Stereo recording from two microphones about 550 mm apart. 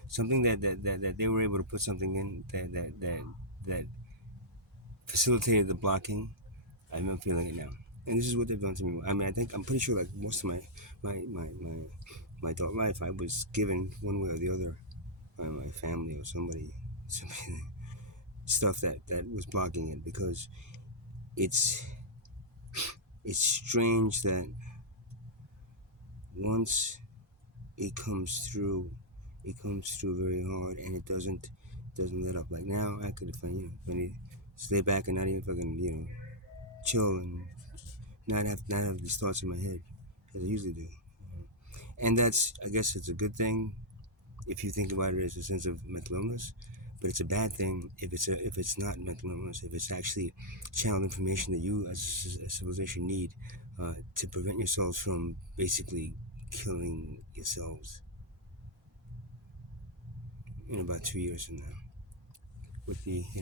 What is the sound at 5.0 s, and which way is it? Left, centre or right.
Speech, right.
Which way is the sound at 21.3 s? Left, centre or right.
Right.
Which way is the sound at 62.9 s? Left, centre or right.
Right.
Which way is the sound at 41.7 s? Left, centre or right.
Right.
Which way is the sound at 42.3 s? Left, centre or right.
Right.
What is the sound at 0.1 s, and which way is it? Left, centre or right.
Speech, right.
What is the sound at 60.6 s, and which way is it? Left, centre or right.
Speech, right.